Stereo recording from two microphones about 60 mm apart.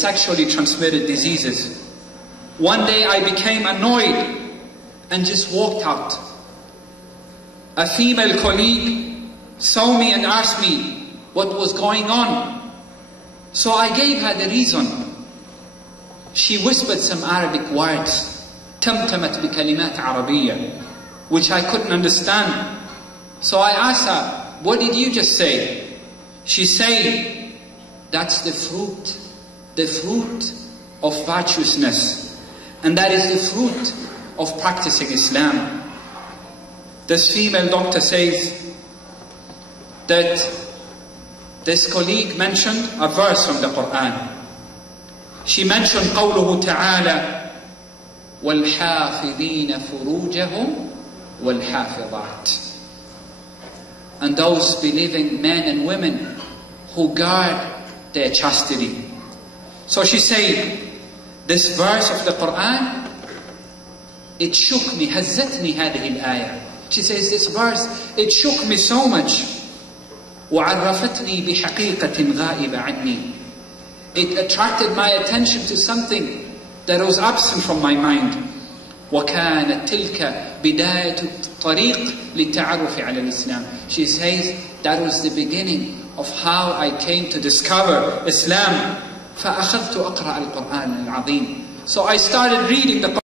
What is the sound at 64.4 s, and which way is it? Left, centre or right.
A man's voice, right.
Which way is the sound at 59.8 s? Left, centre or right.
Right.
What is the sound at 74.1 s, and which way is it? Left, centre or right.
A man's voice, right.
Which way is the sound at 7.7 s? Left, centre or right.
Right.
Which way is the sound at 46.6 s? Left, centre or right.
Right.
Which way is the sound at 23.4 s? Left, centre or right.
Right.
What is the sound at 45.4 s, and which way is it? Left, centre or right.
A man's voice, right.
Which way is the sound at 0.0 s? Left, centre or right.
Right.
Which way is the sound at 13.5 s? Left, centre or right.
Right.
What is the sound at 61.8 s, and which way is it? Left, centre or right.
A man's voice, right.